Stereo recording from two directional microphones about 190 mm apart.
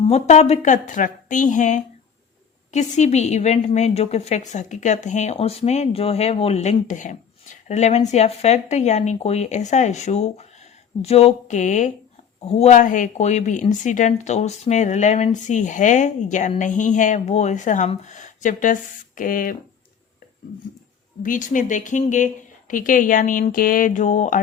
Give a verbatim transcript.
मुताबिकत रखती हैं किसी भी इवेंट में जो कि फैक्ट्स हकीकत हैं उसमें जो है वो लिंक्ड है। रिलेवेंस या फैक्ट यानी कोई ऐसा इशू जो कि हुआ है, कोई भी इंसिडेंट, तो उसमें रिलेवेंसी है या नहीं है, वो इसे हम चैप्टर्स के बीच में देखेंगे। ठीक है, यानी इनके जो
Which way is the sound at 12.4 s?
35° left (ahead or behind).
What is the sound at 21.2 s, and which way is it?
Speech, 45° left (ahead or behind).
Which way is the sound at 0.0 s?
35° left (ahead or behind).